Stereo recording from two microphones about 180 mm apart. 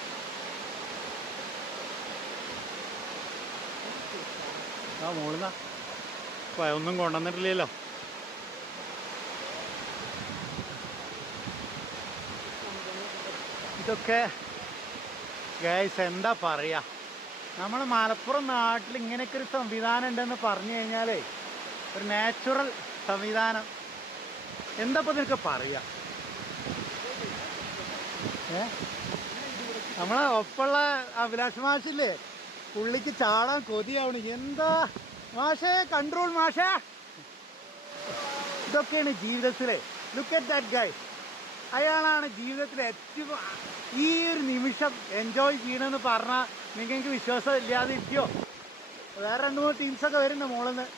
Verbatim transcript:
ആ മോളിന്നാ ഒന്നും കൊണ്ടുവന്നിട്ടില്ലല്ലോ. ഇതൊക്കെ ഗൈസ് എന്താ പറയുക, നമ്മൾ മലപ്പുറം നാട്ടിൽ ഇങ്ങനെയൊക്കെ ഒരു സംവിധാനം ഉണ്ടെന്ന് പറഞ്ഞു കഴിഞ്ഞാലേ ഒരു നാച്ചുറൽ സംവിധാനം എന്താ ഇപ്പം നിനക്ക് പറയുക. ഏ നമ്മളെ ഒപ്പമുള്ള അഭിലാഷ് മാഷില്ലേ, പുള്ളിക്ക് ചാടാൻ കൊതിയാവണ്. എന്താ മാഷേ കൺട്രോൾ മാഷേ. ഇതൊക്കെയാണ് ജീവിതത്തിലെ ലുക്ക് അറ്റ് ദാറ്റ് ഗൈ. അയാളാണ് ജീവിതത്തിലെ ഏറ്റവും ഈ ഒരു നിമിഷം എൻജോയ് ചെയ്യണമെന്ന് പറഞ്ഞാൽ നിങ്ങൾക്ക് വിശ്വാസം ഇല്ലാതെ ഇരിക്കുമോ? വേറെ രണ്ട് മൂന്ന് ടീംസൊക്കെ വരുന്നു മോളിൽ നിന്ന്.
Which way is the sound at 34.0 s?
30° left (ahead or behind).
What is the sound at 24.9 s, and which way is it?
Speech, 10° left (ahead or behind).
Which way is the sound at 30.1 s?
5° left (ahead or behind).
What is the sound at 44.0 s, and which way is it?
Speech, 15° left (ahead or behind).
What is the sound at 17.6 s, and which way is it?
Speech, 5° left (ahead or behind).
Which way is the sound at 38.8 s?
20° left (ahead or behind).